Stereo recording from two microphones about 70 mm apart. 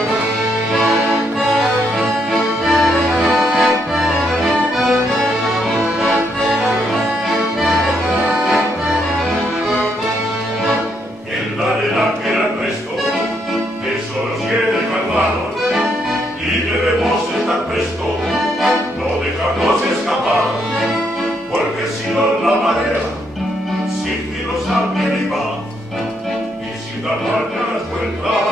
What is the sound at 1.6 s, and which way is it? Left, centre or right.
Music, centre.